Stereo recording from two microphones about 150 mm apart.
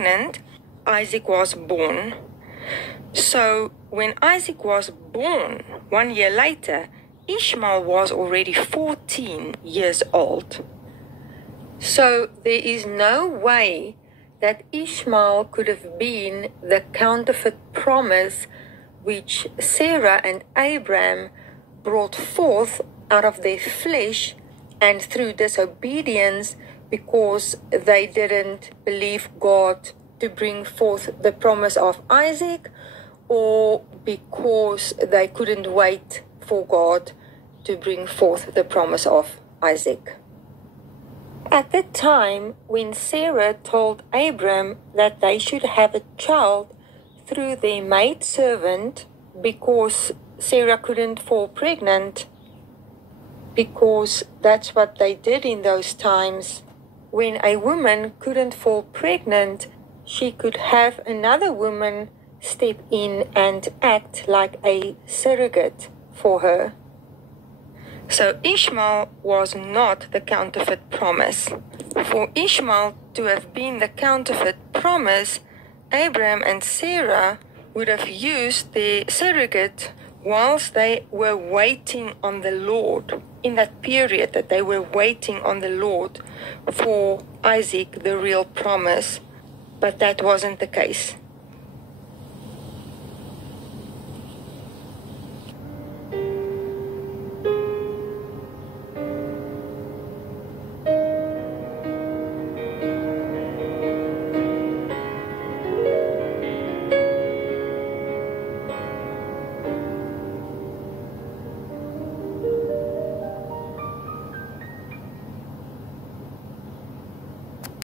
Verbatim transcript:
pregnant, Isaac was born. So when Isaac was born, one year later, Ishmael was already fourteen years old. So there is no way that Ishmael could have been the counterfeit promise which Sarah and Abraham brought forth out of their flesh and through disobedience, because they didn't believe God to bring forth the promise of Isaac, or because they couldn't wait for God to bring forth the promise of Isaac. At the time when Sarah told Abraham that they should have a child through their maidservant, because Sarah couldn't fall pregnant, because that's what they did in those times. When a woman couldn't fall pregnant, she could have another woman step in and act like a surrogate for her. So Ishmael was not the counterfeit promise. For Ishmael to have been the counterfeit promise, Abraham and Sarah would have used their surrogate whilst they were waiting on the Lord. In that period that they were waiting on the Lord for Isaac, the real promise. But that wasn't the case.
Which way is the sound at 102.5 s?
40° right (ahead or behind).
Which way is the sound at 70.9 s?
35° right (ahead or behind).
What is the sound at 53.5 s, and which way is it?
A woman's voice, 35° right (ahead or behind).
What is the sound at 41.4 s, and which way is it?
A woman's voice, 35° right (ahead or behind).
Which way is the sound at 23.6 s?
40° right (ahead or behind).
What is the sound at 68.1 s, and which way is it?
A woman's voice, 35° right (ahead or behind).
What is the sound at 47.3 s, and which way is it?
A woman's voice, 35° right (ahead or behind).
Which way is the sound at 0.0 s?
35° right (ahead or behind).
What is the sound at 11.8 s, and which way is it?
Speech, 35° right (ahead or behind).